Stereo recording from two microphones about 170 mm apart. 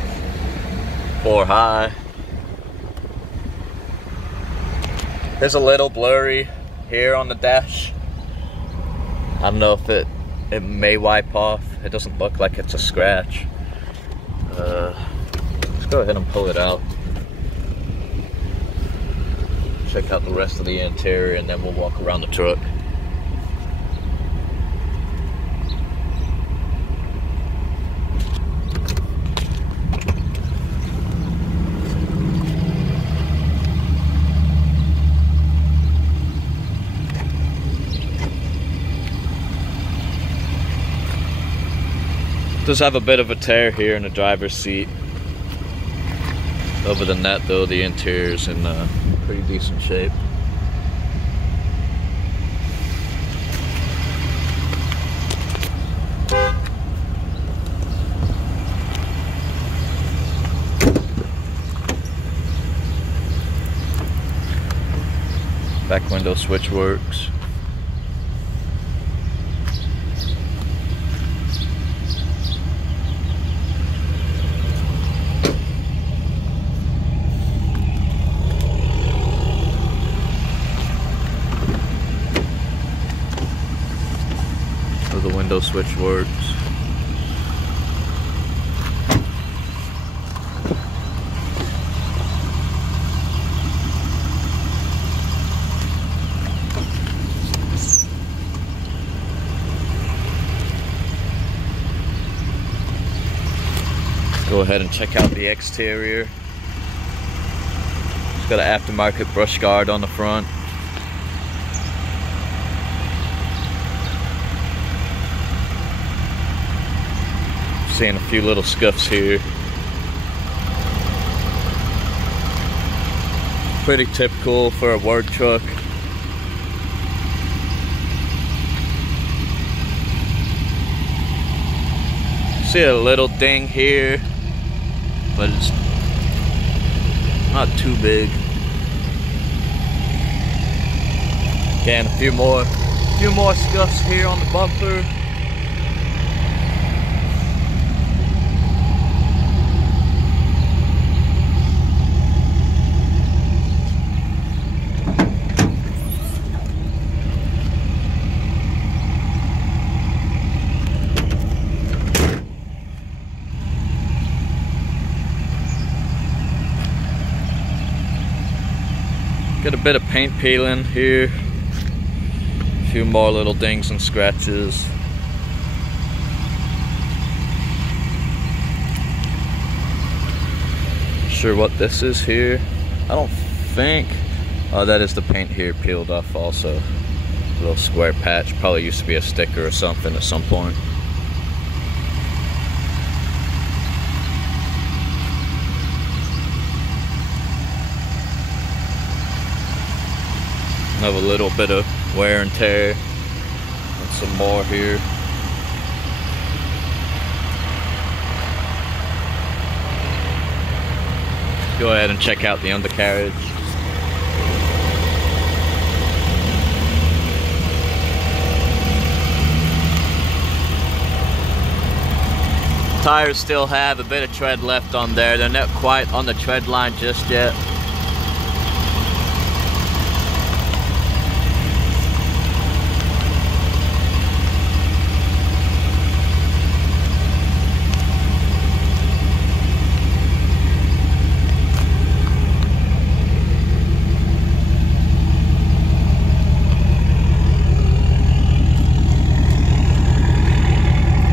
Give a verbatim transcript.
Four high. It's a little blurry here on the dash. I don't know if it it may wipe off. It doesn't look like it's a scratch. Uh, let's go ahead and pull it out. Check out the rest of the interior and then we'll walk around the truck. Does have a bit of a tear here in the driver's seat. Over the net though, the interior's in uh, pretty decent shape. Back window switch works. The window switch works. Go ahead and check out the exterior. It's got an aftermarket brush guard on the front. Seeing a few little scuffs here. Pretty typical for a work truck. See a little ding here, but it's not too big. Again, a few more, a few more scuffs here on the bumper. Got a bit of paint peeling here. A few more little dings and scratches. Not sure what this is here. I don't think. Oh, that is the paint here peeled off also. A little square patch. Probably used to be a sticker or something at some point. Have a little bit of wear and tear and some more here. Go ahead and check out the undercarriage. Tires still have a bit of tread left on there. They're not quite on the tread line just yet.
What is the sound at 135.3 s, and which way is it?
Speech, centre (ahead or behind).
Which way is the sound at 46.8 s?
5° right (ahead or behind).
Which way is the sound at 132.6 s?
5° left (ahead or behind).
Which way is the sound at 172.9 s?
Centre (ahead or behind).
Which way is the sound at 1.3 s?
Centre (ahead or behind).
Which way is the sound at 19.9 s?
70° left (ahead or behind).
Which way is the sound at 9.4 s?
30° left (ahead or behind).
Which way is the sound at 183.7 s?
25° left (ahead or behind).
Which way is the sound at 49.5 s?
25° right (ahead or behind).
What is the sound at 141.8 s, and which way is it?
Speech, 10° left (ahead or behind).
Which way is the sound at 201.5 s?
5° right (ahead or behind).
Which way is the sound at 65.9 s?
5° right (ahead or behind).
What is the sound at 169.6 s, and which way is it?
Speech, 5° left (ahead or behind).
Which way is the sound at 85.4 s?
Centre (ahead or behind).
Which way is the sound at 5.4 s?
15° left (ahead or behind).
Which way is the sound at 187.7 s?
10° left (ahead or behind).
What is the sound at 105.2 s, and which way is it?
Speech, 15° right (ahead or behind).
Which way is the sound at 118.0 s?
10° left (ahead or behind).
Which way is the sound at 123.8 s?
25° left (ahead or behind).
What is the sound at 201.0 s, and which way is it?
Speech, 10° left (ahead or behind).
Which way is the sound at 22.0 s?
55° left (ahead or behind).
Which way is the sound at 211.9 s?
Centre (ahead or behind).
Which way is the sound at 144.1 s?
15° left (ahead or behind).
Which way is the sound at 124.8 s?
15° left (ahead or behind).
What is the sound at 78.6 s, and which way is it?
Vehicle, 30° left (ahead or behind).